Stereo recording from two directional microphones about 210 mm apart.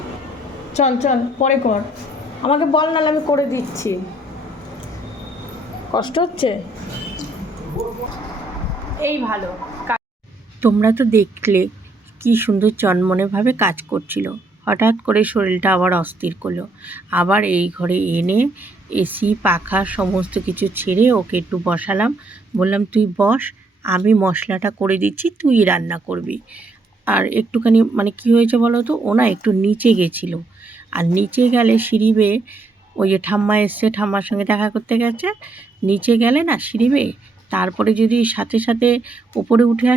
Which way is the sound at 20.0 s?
5° right (ahead or behind).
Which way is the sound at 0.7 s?
30° left (ahead or behind).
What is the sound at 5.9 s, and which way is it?
A woman's voice, 20° left (ahead or behind).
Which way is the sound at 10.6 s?
10° right (ahead or behind).